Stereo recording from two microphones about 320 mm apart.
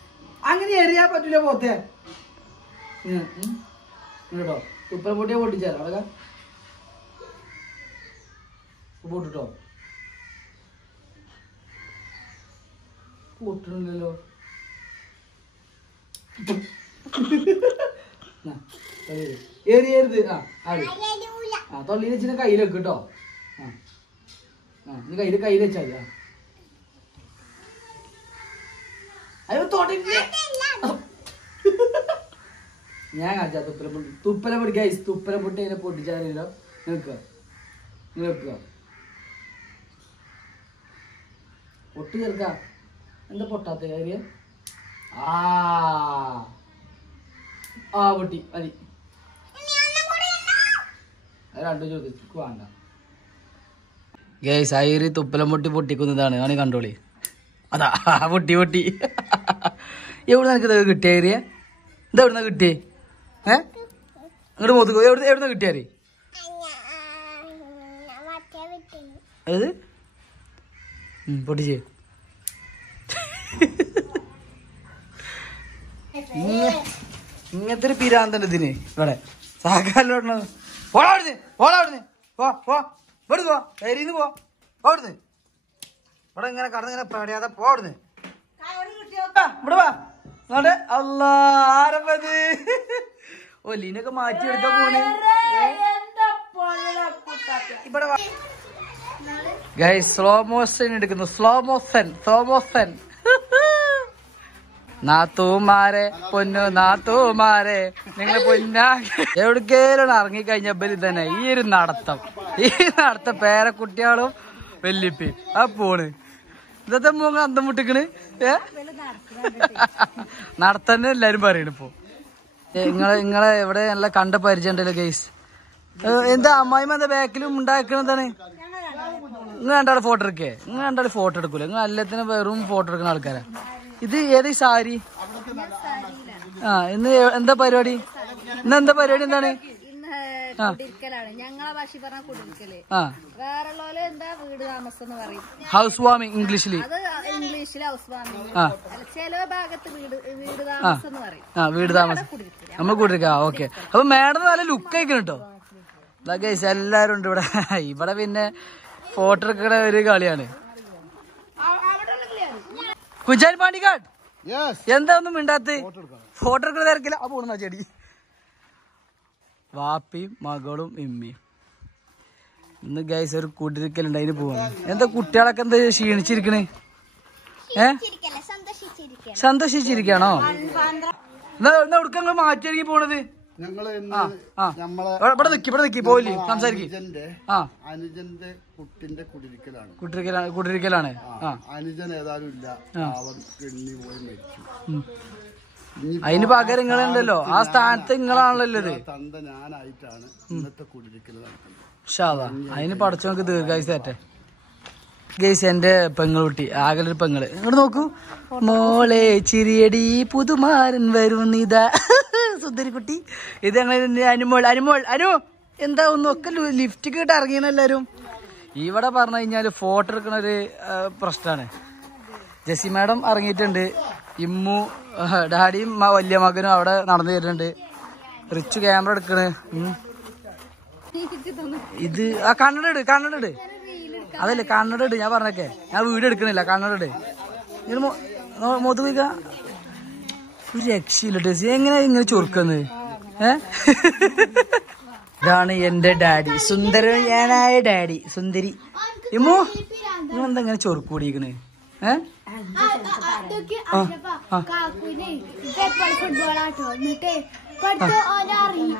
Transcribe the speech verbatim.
അങ്ങനെ എറിയാൻ പറ്റില്ല പോത്തെ കേട്ടോ. ഉപ്പ പൊട്ടിയാ പൊട്ടിച്ചേരാം അതൊക്കെ പൊട്ടിട്ടോ. പൊട്ടണില്ലല്ലോ. എറിയരുത്. ആ ആ തൊള്ളിയിൽ വെച്ചിട്ട് കയ്യിൽ വെക്ക് കേട്ടോ. ആ ആ നീ കയ്യിൽ കയ്യിൽ വെച്ചാൽ മതി. അയ്യോ തൊട്ടില്ല. ഞാൻ കാണിച്ചാ തുപ്പല പൊട്ടി. തുപ്പല പൊടി ഗൈസ്. തുപ്പല പൊട്ടി അതിനെ പൊട്ടിച്ചാലോ. നിൽക്കുക നിൽക്കുക പൊട്ടി ചേർക്ക. എന്താ പൊട്ടാത്ത കാര്യം? ആ ആ പൊട്ടി മതി. അത് രണ്ടു ചോദിച്ചു വേണ്ട. ഗൈസ് ഐറി തുപ്പലം പൊട്ടി പൊട്ടിക്കുന്നതാണ്. ആണ് കണ്ടോളി. അതാ പൊട്ടി പൊട്ടി. എവിടെ നിനക്ക് കിട്ടിയ ഐറിയ? ഇത് എവിടുന്ന കിട്ടിയേ? ഏ ഇങ്ങോട്ട് മോത്ത് എവിടെ എവിടുന്ന കിട്ടിയാര്? ഏത് പൊട്ടിച്ചേ? ഇങ്ങനത്തെ ഒരു പിരാന്തന്റെ ഇതിന് ഇവിടെ സാക്കാലോട്ട് പോടാവിടുന്ന് പോടാവിടുന്ന് പോ പോ ഇവിടെ പോ ധൈര്യന്ന് പോ പോവിടുന്ന്. ഇവിടെ ഇങ്ങനെ കടന്നിങ്ങനെ പേടിയാതെ പോവിടുന്ന്. ഇവിടെ വാ. നോട്ടെ അല്ല ആരപ്പത് ഒലീനൊക്കെ മാറ്റി എടുക്കാൻ പോണേ. ഇവിടെ ഗൈസ് സ്ലോ മോഷൻ എടുക്കുന്നു. Slow motion slow motion. നാത്തൂമാരെ പൊന്നു നാത്തൂമാരെ നിങ്ങളെ പൊന്നാ എവിടേക്കേലും ഇറങ്ങിക്കഴിഞ്ഞ ബലി തന്നെ ഈ ഒരു നടത്തം. ഈ നടത്തം പേരക്കുട്ടികളും വെല്ലിപ്പി ആ പോണ്. ഇതത്തെ മൂങ്ങ അന്തം മുട്ടിക്കണ്. ഏ നടത്തന്നെ എല്ലാരും പറയണ ഇപ്പൊ. നിങ്ങളെ നിങ്ങളെ എവിടെ നല്ല കണ്ട പരിചയം ഉണ്ടല്ലോ ഗൈസ്. എന്താ അമ്മായിമ്മ എന്താ ബാക്കിലും ഉണ്ടാക്കണെന്താണ്? നിങ്ങൾ രണ്ടാളെ ഫോട്ടോ എടുക്കേ? നിങ്ങൾ രണ്ടാളെ ഫോട്ടോ എടുക്കൂല. നിങ്ങൾ എല്ലാത്തിനും വെറും ഫോട്ടോ എടുക്കുന്ന ആൾക്കാരാ. ഇത് ഏത് സാരി? ആ ഇന്ന് എന്താ പരിപാടി? ഇന്ന് എന്താ പരിപാടി? എന്താണ്? ഹൗസ് വാമിങ് ഇംഗ്ലീഷില്. ആ വീട് താമസം നമ്മൾ കൂട്ടിരിക്കാം. ഓക്കെ അപ്പൊ മാഡം നല്ല ലുക്ക് ആയിക്കണം കേട്ടോ. ഗൈസ് എല്ലാരും ഉണ്ട് ഇവിടെ. ഇവിടെ പിന്നെ ഫോട്ടോ എടുക്കുന്ന ഒരു കളിയാണ്. കുഞ്ചാൻ പാണ്ടിക്കാട് എന്താ ഒന്നും മിണ്ടാത്ത? ഫോട്ടോ എടുക്കുന്ന തിരക്കില്ല. ആ പോകുന്ന ചെടി വാപ്പിയും മകളും ഇമ്മയും. ഇന്ന് ഗൈസ് ഒരു കൂട്ടിരിക്കലുണ്ട്. അതിന് പോവാണ്. എന്താ കുട്ടികളൊക്കെ എന്താ ക്ഷീണിച്ചിരിക്കണേ? ഏ സന്തോഷിച്ചിരിക്കണോ? എന്നാ ഉടുക്കങ്ങൾ മാറ്റി ഒരുങ്ങി പോണത്? ഇവിടെ നിക്കി ഇവിടെ നിക്കി പോയില്ലേ സംസാരിക്കും. ആ അനുജന്റെ കുട്ടിന്റെ കുടിരിക്കലാണ് കുടിരിക്കലാണ് കുടിരിക്കലാണ് അനുജൻ ഏതായാലും ഇല്ല. അതിന് പകരം നിങ്ങളുണ്ടല്ലോ. ആ സ്ഥാനത്ത് നിങ്ങളാണല്ലോ ഇത്. തന്ത ഞാനായിട്ടാണ് ഇന്നത്തെ കുടിരിക്കൽ നടക്കുന്നത്. അതിന് പടച്ചോക്ക് ദീർഘായുസ് തരട്ടെ. ഗൈസ് എന്റെ പെങ്ങളുട്ടി ആകലൊരു പെങ്ങള്. ഇങ്ങോട്ട് നോക്കൂ മോളെ ചിരിയടി പുതുമാരൻ വരുന്നിതാ സുന്ദരിക്കുട്ടി. ഇത് ഞങ്ങൾ അനുമോൾ അനുമോൾ അനു എന്താ ഒന്നൊക്കെ ലിഫ്റ്റ് കിട്ട് ഇറങ്ങിയെന്ന് എല്ലാരും. ഇവിടെ പറഞ്ഞു കഴിഞ്ഞാല് ഫോട്ടോ എടുക്കണ ഒരു പ്രശ്നമാണ്. ജെസി മാഡം ഇറങ്ങിയിട്ടുണ്ട്. ഇമ്മു ഡാഡിയും വലിയ മകനും അവിടെ നടന്നു വരുന്നുണ്ട്. റിച്ചു ക്യാമറ എടുക്കണ്. ഇത് ആ കണ്ണട ഇട് കണ്ണട ഇട്. അതല്ലേ കണ്ണട ഇട്. ഞാൻ പറഞ്ഞൊക്കെ ഞാൻ വീഡിയോ എടുക്കണില്ല. കണ്ണട ഇട്. മോത്ത് പോയിക്ക. ഒരു രക്ഷയില്ല ഡെസി. എങ്ങനെ ഇങ്ങനെ ചൊറുക്കുന്നത്? ഏ ഇതാണ് എന്റെ ഡാഡി. സുന്ദരനായ ഡാഡി. സുന്ദരി ഇമ്മു നിങ്ങളെന്താ ഇങ്ങനെ ചൊറുക്കൂടിയിരിക്കണേ? ഏ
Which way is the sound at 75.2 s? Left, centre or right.
Centre.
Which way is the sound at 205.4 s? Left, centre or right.
Centre.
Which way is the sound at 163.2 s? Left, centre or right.
Centre.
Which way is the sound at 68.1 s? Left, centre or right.
Centre.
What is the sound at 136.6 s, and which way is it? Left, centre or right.
Speech, centre.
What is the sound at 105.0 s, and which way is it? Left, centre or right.
Speech, centre.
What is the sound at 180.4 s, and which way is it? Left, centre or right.
A woman's voice, left.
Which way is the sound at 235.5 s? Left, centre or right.
Centre.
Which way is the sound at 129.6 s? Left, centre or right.
Centre.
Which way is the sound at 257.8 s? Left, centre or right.
Centre.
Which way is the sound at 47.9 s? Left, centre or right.
Centre.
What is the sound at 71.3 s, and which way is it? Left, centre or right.
Speech, centre.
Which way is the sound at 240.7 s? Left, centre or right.
Centre.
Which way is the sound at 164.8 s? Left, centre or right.
Centre.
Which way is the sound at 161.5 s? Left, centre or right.
Centre.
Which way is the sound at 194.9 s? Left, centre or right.
Centre.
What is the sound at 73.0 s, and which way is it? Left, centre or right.
Laughter, centre.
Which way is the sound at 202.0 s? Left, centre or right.
Centre.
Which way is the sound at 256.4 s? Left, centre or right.
Centre.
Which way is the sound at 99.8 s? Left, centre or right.
Centre.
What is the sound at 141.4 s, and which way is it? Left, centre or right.
A woman's voice, centre.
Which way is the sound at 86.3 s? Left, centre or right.
Centre.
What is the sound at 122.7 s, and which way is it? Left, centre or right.
A man's voice, centre.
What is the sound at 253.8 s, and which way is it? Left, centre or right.
Speech, centre.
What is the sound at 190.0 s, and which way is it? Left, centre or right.
A man's voice, centre.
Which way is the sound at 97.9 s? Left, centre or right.
Centre.